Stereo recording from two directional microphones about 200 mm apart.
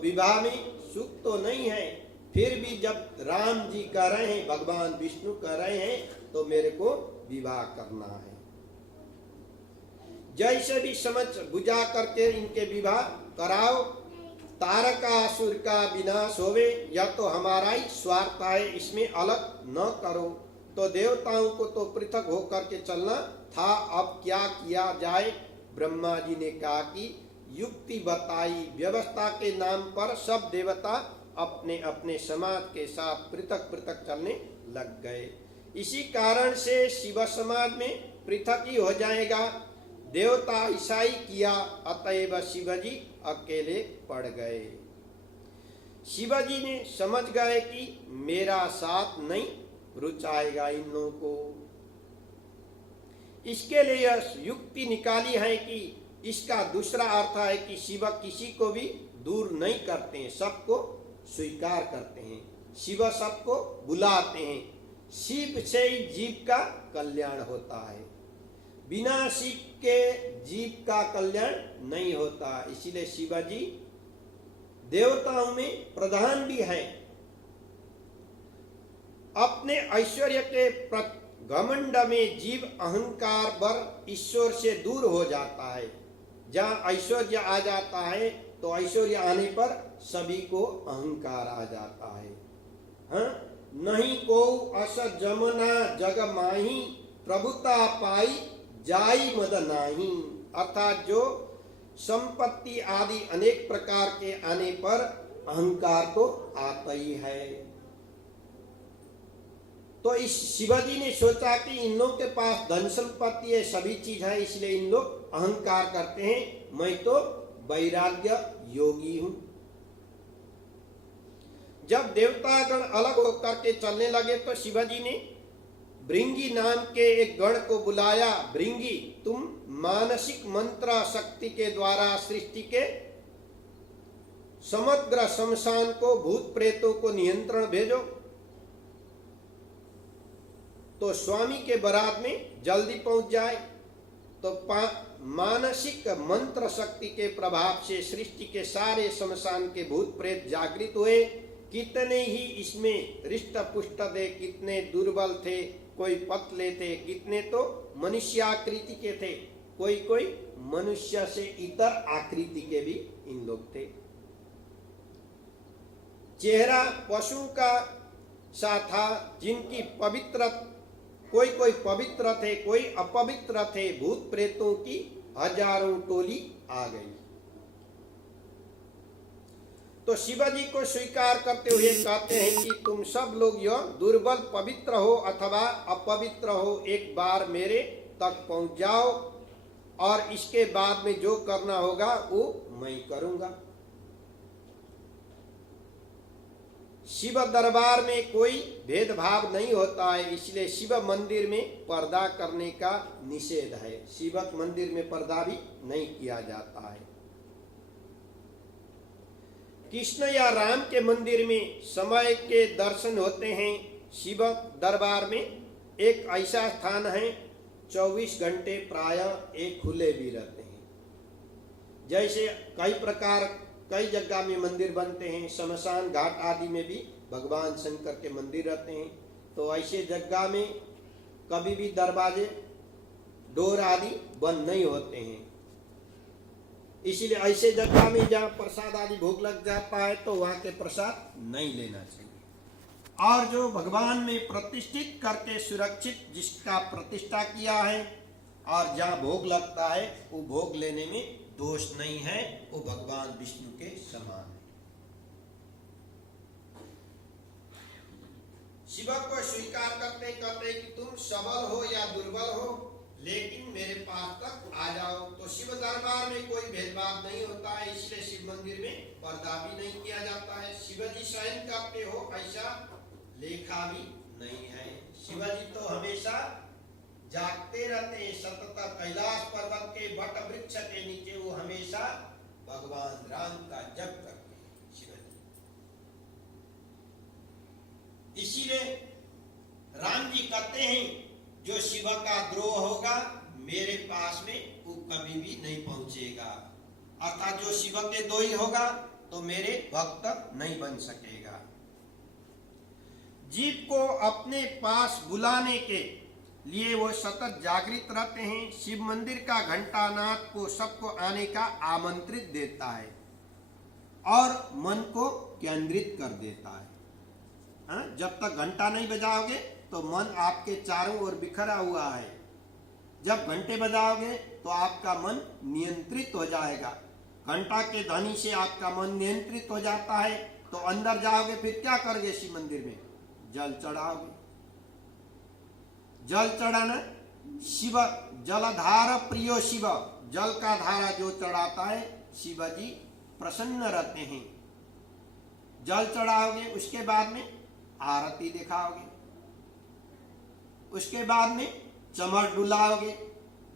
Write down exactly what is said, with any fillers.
विवाह में सुख तो नहीं है, फिर भी जब राम जी कह रहे हैं, भगवान विष्णु कह रहे हैं, तो मेरे को विवाह करना है। जैसे भी समझ बुझा करके इनके विवाह कराओ, तारकासुर का विनाश होवे, यह तो हमारा ही स्वार्थ है, इसमें अलग न करो। तो देवताओं को तो पृथक होकर के चलना था, अब क्या किया जाए। ब्रह्मा जी ने कहा कि युक्ति बताई, व्यवस्था के नाम पर सब देवता अपने अपने समाज के साथ पृथक पृथक चलने लग गए। इसी कारण से शिव समाज में पृथक ही हो जाएगा। देवता ईसाई किया, अतएव शिवजी अकेले पड़ गए। शिवजी ने समझ गए कि मेरा साथ नहीं रुचाएगा इन लोगों को। इसके लिए युक्ति निकाली है कि इसका दूसरा अर्थ है कि शिव किसी को भी दूर नहीं करते हैं, सबको स्वीकार करते हैं, शिव सबको बुलाते हैं। शिव से ही जीव का कल्याण होता है, बिना शिव के जीव का कल्याण नहीं होता। इसीलिए शिवजी देवताओं में प्रधान भी है। अपने ऐश्वर्य के घमंड में जीव अहंकार पर ईश्वर से दूर हो जाता है। जहाँ ऐश्वर्य आ जाता है तो ऐश्वर्य आने पर सभी को अहंकार आ जाता है। हाँ? नहीं को अस जमना जग माही, प्रभुता पाई जाई मद नाही। अर्थात जो संपत्ति आदि अनेक प्रकार के आने पर अहंकार तो आता ही है। तो इस शिवजी ने सोचा कि इन लोग के पास धन संपत्ति है, सभी चीज है, इसलिए इन लोग अहंकार करते हैं, मैं तो वैराग्य योगी हूं। जब देवतागण अलग होकर के चलने लगे तो शिवजी ने भृंगी नाम के एक गण को बुलाया। भृंगी, तुम मानसिक मंत्र शक्ति के द्वारा सृष्टि के समग्र शमशान को, भूत प्रेतों को नियंत्रण भेजो। तो स्वामी के बारात में जल्दी पहुंच जाए। तो मानसिक मंत्र शक्ति के प्रभाव से सृष्टि के सारे शमशान के भूत प्रेत जागृत हुए। कितने ही इसमें रिष्ट पुष्ट थे, कितने दुर्बल थे, कोई पतले थे, कितने तो मनुष्याकृति के थे, कोई कोई मनुष्य से इतर आकृति के भी इन लोग थे। चेहरा पशु का सा था, जिनकी पवित्र, कोई कोई पवित्र थे, कोई अपवित्र थे। भूत प्रेतों की हजारों टोली आ गई। तो शिवजी को स्वीकार करते हुए कहते हैं कि तुम सब लोग यह दुर्बल पवित्र हो अथवा अपवित्र हो, एक बार मेरे तक पहुंच जाओ और इसके बाद में जो करना होगा वो मैं करूंगा। शिव दरबार में कोई भेदभाव नहीं होता है, इसलिए शिव मंदिर में पर्दा करने का निषेध है। शिव मंदिर में पर्दा भी नहीं किया जाता है। कृष्ण या राम के मंदिर में समय के दर्शन होते हैं। शिव दरबार में एक ऐसा स्थान है, चौबीस घंटे प्रायः एक खुले भी रहते हैं। जैसे कई प्रकार कई जगह में मंदिर बनते हैं, शमशान घाट आदि में भी भगवान शंकर के मंदिर रहते हैं, तो ऐसे जगह में कभी भी दरवाजे डोर आदि बंद नहीं होते हैं। इसलिए ऐसे जगह में जहाँ प्रसाद आदि भोग लग जाता है तो वहाँ के प्रसाद नहीं लेना चाहिए। और जो भगवान में प्रतिष्ठित करके सुरक्षित जिसका प्रतिष्ठा किया है और जहाँ भोग लगता है वो भोग लेने में दोष नहीं है, वो भगवान विष्णु के समान है। शिव को स्वीकार करते करते कि तुम सबल हो या दुर्बल हो, लेकिन मेरे पास तक आ जाओ। तो शिव दरबार में कोई भेदभाव नहीं होता है, इसलिए शिव मंदिर में पर्दा भी नहीं किया जाता है। शिवजी शयन करते हो ऐसा लेखा भी नहीं है। शिवजी तो हमेशा जागते रहते हैं, सतत कैलाश पर्वत के वट वृक्ष के नीचे वो हमेशा भगवान राम का जप करते हैं शिवजी। इसीलिए राम जी कहते हैं जो शिव का द्रोह होगा मेरे पास में वो कभी भी नहीं पहुंचेगा, अर्थात जो शिव के द्रोही होगा तो मेरे भक्त नहीं बन सकेगा। जीव को अपने पास बुलाने के लिए वो सतत जागृत रहते हैं। शिव मंदिर का घंटानाद को सबको आने का आमंत्रित देता है और मन को केंद्रित कर देता है। हा? जब तक घंटा नहीं बजाओगे तो मन आपके चारों ओर बिखरा हुआ है, जब घंटे बजाओगे तो आपका मन नियंत्रित हो जाएगा। घंटा के ध्वनि से आपका मन नियंत्रित हो जाता है तो अंदर जाओगे, फिर क्या करोगे? शिव मंदिर में जल चढ़ाओगे। जल चढ़ाना, शिव जलधार प्रियो शिव, जल का धारा जो चढ़ाता है शिवजी प्रसन्न रहते हैं। जल चढ़ाओगे, उसके बाद में आरती दिखाओगे, उसके बाद में चमर डुलाओगे,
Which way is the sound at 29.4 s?
5° left (ahead or behind).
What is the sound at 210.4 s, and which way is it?
Speech, 5° left (ahead or behind).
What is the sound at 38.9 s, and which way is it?
Speech, 5° left (ahead or behind).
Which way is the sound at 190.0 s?
5° left (ahead or behind).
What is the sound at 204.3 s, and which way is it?
A man's voice, 40° right (ahead or behind).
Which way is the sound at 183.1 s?
5° left (ahead or behind).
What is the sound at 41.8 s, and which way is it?
Speech, 5° left (ahead or behind).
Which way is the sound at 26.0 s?
5° left (ahead or behind).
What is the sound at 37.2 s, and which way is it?
Speech, 5° left (ahead or behind).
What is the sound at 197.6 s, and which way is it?
Speech, 5° left (ahead or behind).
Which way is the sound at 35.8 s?
5° left (ahead or behind).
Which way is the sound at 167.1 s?
5° left (ahead or behind).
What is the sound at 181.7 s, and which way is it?
Music, 40° right (ahead or behind).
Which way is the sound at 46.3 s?
5° left (ahead or behind).